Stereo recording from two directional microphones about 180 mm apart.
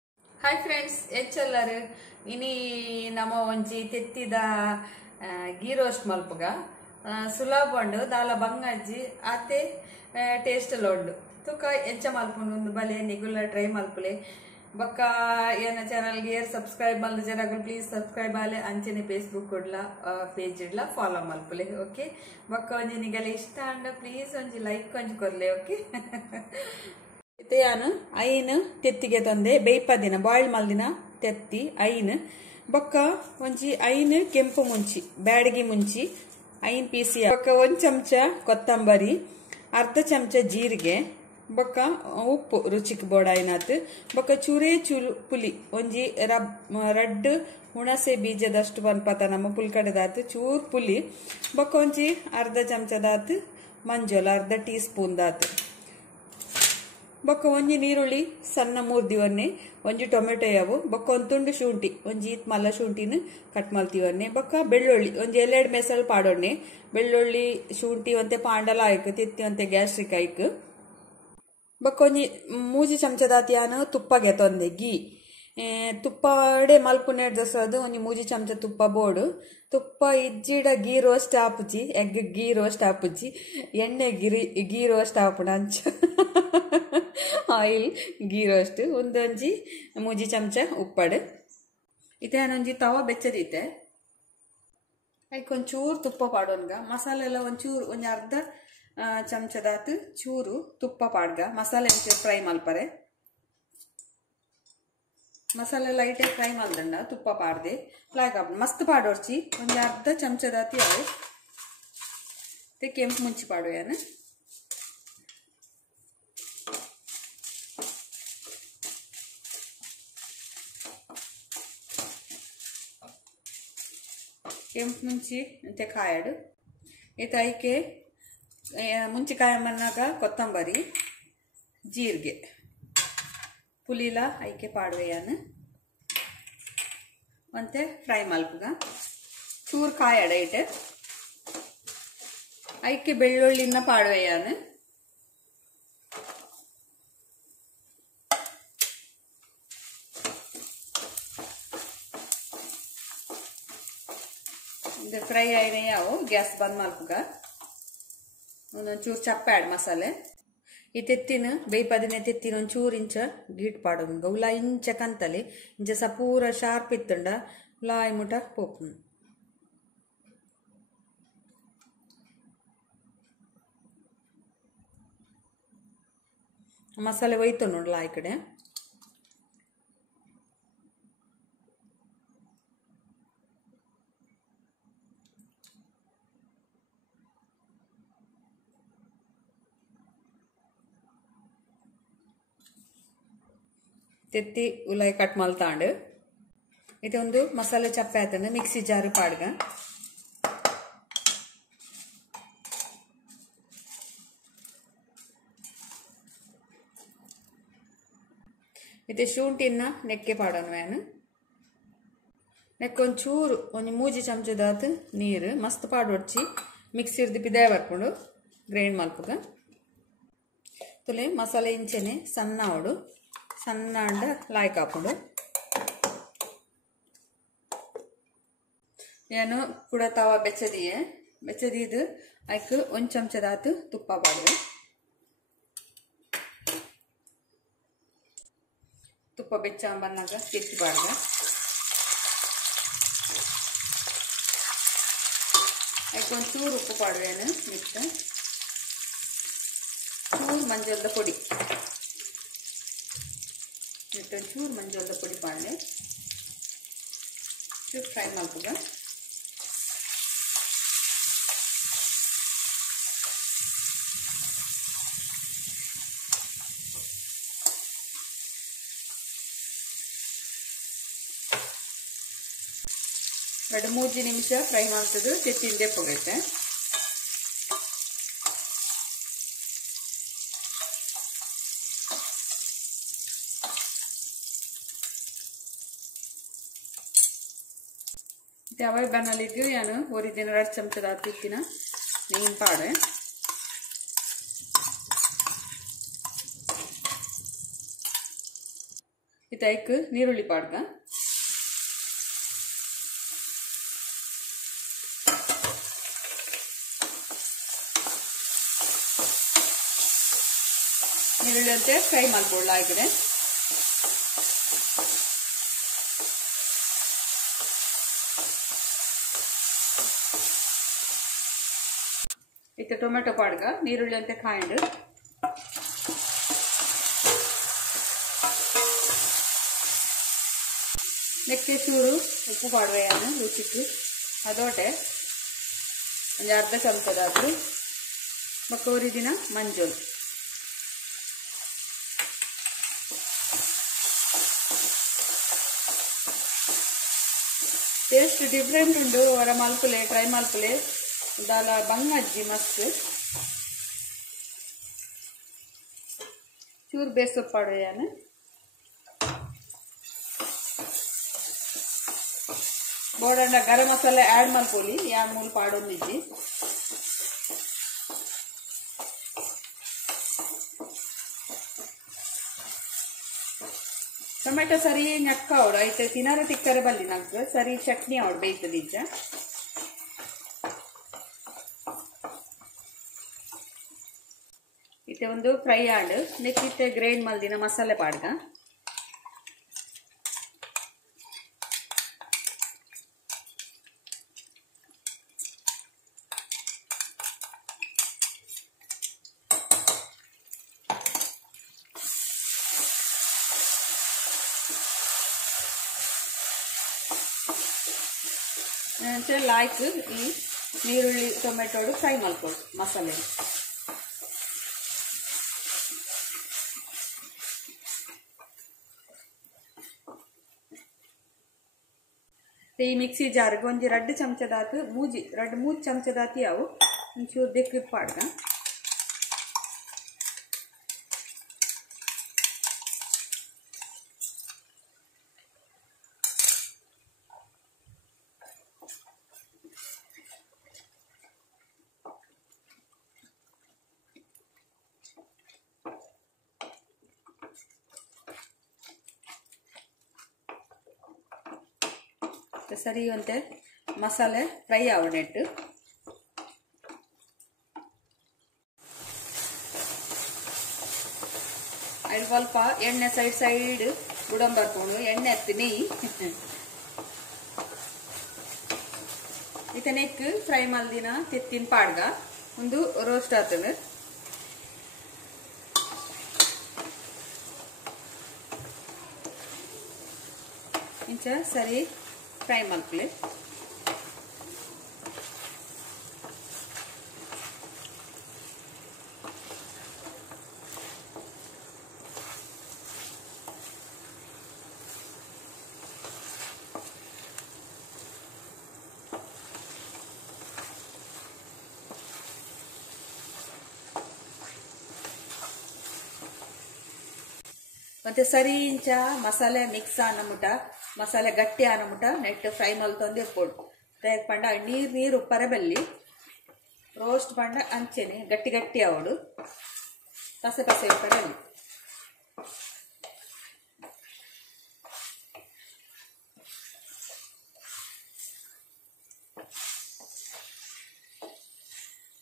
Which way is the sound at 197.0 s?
50° left (ahead or behind).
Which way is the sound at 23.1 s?
5° left (ahead or behind).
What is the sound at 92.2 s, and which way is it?
Speech, 50° left (ahead or behind).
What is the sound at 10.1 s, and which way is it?
A woman's voice, 5° left (ahead or behind).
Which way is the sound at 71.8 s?
30° left (ahead or behind).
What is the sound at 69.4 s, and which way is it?
A woman's voice, 35° left (ahead or behind).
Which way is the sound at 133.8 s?
50° left (ahead or behind).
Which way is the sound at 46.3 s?
40° left (ahead or behind).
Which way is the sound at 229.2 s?
50° left (ahead or behind).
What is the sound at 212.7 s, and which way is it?
A woman's voice, 45° left (ahead or behind).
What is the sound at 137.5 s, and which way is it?
A woman's voice, 60° left (ahead or behind).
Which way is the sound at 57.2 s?
45° left (ahead or behind).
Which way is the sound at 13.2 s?
10° left (ahead or behind).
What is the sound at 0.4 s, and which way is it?
A woman's voice, 5° left (ahead or behind).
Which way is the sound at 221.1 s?
40° left (ahead or behind).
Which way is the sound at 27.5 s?
25° left (ahead or behind).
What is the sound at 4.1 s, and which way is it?
A woman's voice, 10° left (ahead or behind).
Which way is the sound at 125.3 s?
55° left (ahead or behind).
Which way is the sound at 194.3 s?
45° left (ahead or behind).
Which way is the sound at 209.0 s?
50° left (ahead or behind).